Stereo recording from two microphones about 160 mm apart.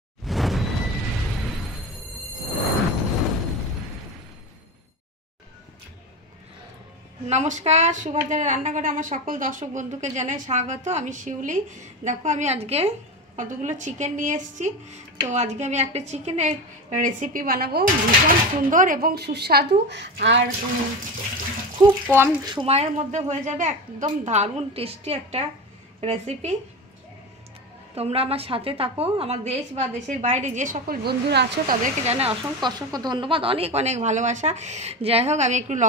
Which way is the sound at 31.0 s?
85° right.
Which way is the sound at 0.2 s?
Centre (ahead or behind).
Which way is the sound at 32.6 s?
25° right (ahead or behind).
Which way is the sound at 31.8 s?
40° right (ahead or behind).